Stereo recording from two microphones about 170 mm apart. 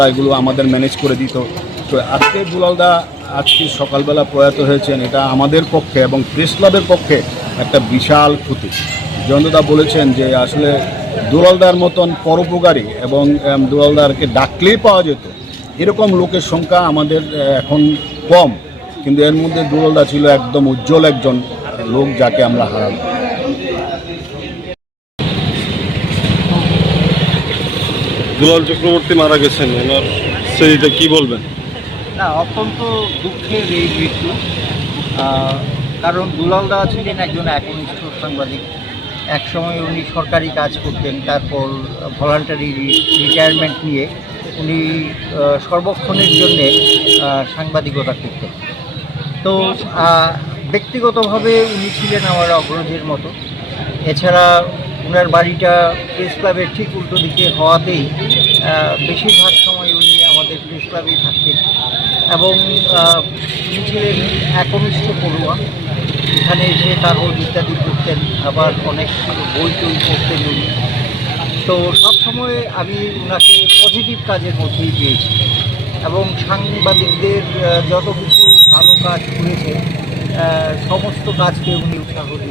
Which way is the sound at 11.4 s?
25° left (ahead or behind).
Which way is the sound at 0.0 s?
25° left (ahead or behind).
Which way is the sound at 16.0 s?
35° left (ahead or behind).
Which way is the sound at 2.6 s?
25° left (ahead or behind).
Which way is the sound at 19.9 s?
20° left (ahead or behind).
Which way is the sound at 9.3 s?
25° left (ahead or behind).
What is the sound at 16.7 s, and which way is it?
A man's voice, 25° left (ahead or behind).